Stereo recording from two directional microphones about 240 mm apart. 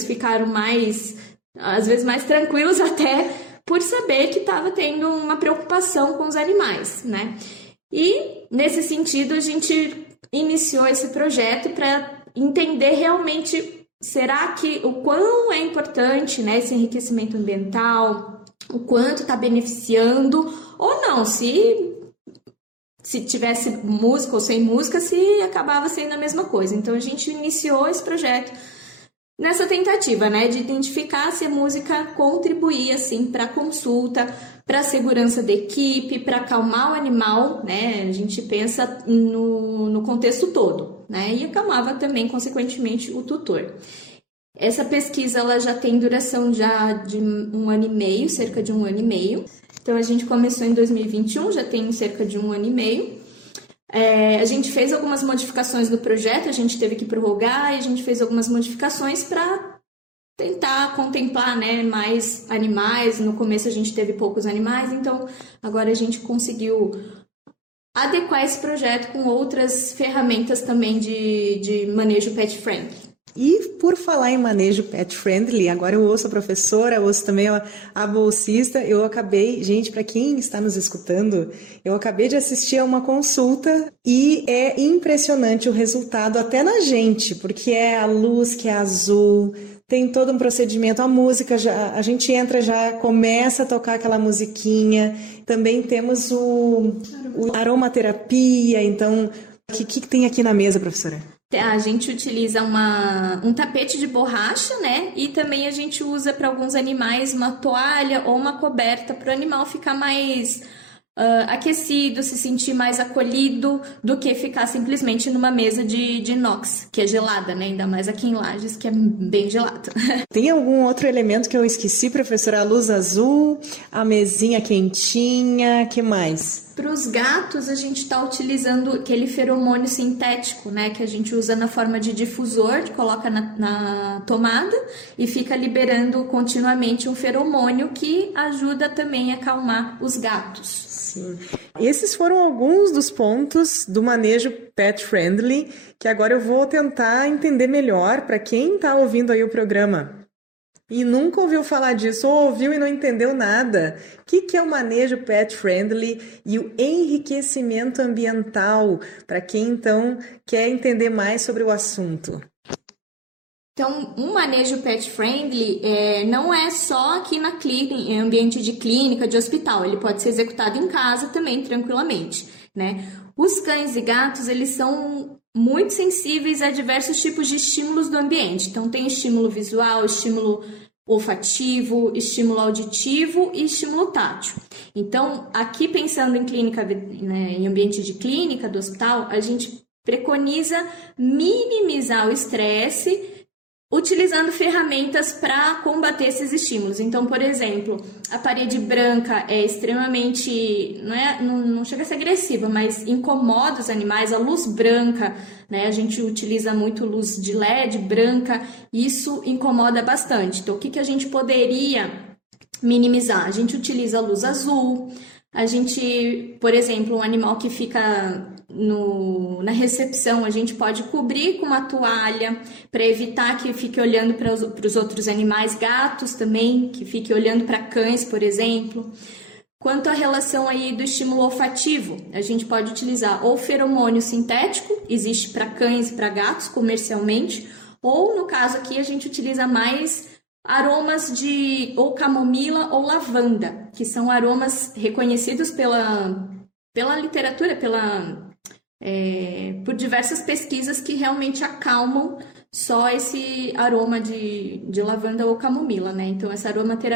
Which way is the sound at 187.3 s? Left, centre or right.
Right.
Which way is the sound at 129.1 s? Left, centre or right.
Right.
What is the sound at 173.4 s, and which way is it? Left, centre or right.
A woman's voice, right.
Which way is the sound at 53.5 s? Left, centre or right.
Right.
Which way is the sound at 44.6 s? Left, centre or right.
Right.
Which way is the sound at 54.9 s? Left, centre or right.
Right.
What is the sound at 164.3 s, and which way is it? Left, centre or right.
A woman's voice, right.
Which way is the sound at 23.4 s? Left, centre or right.
Right.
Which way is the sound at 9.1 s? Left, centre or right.
Right.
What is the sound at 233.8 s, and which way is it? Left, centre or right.
A woman's voice, right.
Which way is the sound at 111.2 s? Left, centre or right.
Right.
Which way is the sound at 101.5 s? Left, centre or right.
Right.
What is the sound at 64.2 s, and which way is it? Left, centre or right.
A woman's voice, right.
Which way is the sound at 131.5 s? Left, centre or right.
Right.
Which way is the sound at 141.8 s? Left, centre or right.
Right.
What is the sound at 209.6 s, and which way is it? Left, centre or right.
A woman's voice, right.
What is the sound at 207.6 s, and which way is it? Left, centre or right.
A woman's voice, right.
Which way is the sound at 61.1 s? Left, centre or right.
Right.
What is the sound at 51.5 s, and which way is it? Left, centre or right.
A woman's voice, right.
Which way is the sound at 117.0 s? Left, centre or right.
Right.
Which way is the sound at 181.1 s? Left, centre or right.
Right.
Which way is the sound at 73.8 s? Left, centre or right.
Right.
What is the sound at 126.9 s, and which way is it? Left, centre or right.
A woman's voice, right.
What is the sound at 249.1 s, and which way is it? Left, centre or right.
A woman's voice, right.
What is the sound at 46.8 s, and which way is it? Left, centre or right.
A woman's voice, right.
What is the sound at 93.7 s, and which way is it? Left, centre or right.
Speech, right.